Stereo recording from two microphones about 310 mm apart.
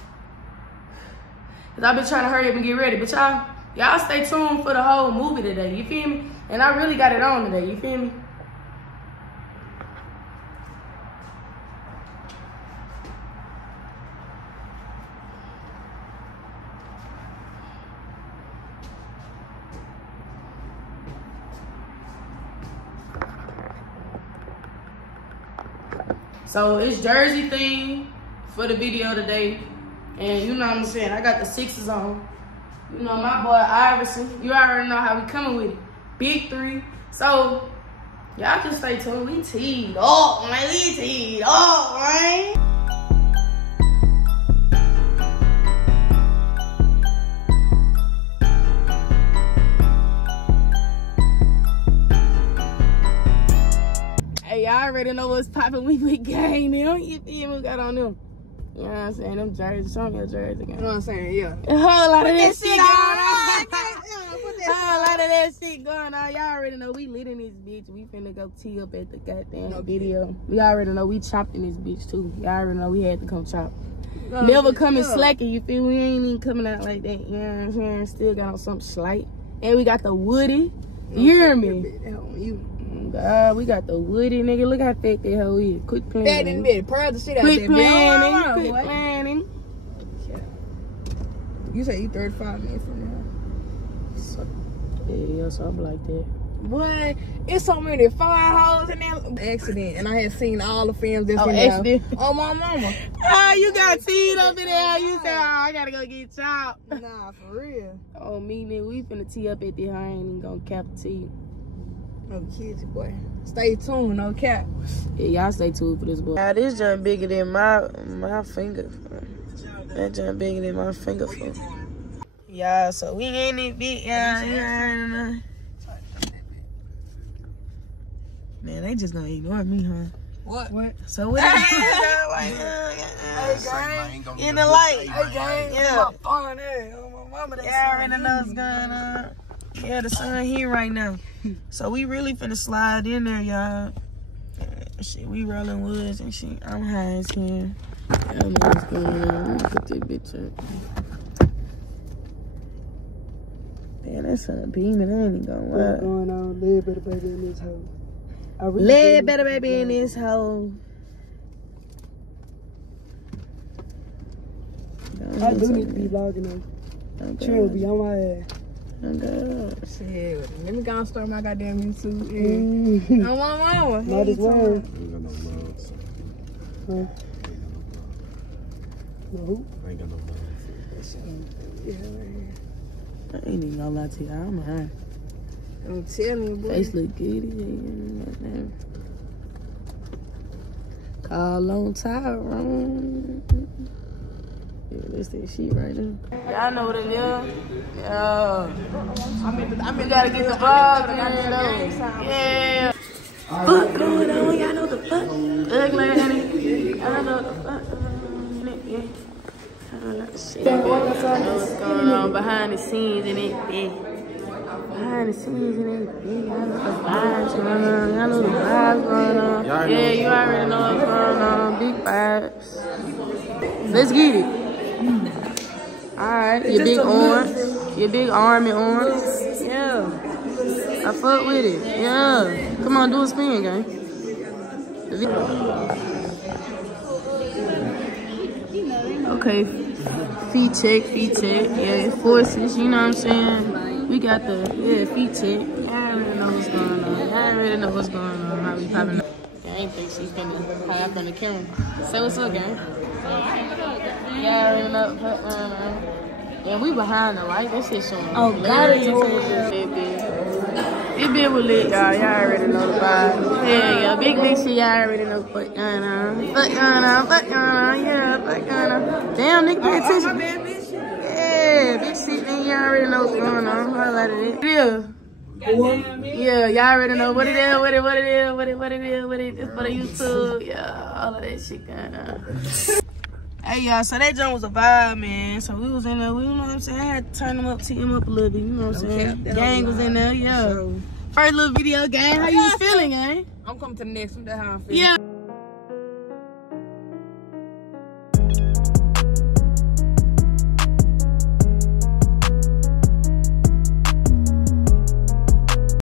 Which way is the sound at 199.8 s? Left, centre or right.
Centre.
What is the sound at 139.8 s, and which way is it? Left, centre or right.
Speech, centre.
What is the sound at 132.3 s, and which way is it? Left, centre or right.
Male singing, centre.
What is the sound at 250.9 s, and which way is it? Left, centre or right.
Speech, centre.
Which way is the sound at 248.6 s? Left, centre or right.
Centre.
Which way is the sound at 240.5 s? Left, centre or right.
Centre.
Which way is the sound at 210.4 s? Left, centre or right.
Centre.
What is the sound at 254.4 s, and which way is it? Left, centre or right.
Speech, centre.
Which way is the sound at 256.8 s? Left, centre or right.
Centre.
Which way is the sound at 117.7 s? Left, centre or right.
Centre.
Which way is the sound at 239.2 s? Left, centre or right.
Centre.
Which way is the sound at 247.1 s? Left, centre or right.
Centre.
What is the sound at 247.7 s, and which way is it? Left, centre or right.
Speech, centre.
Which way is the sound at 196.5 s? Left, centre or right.
Centre.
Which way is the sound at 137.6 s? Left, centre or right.
Centre.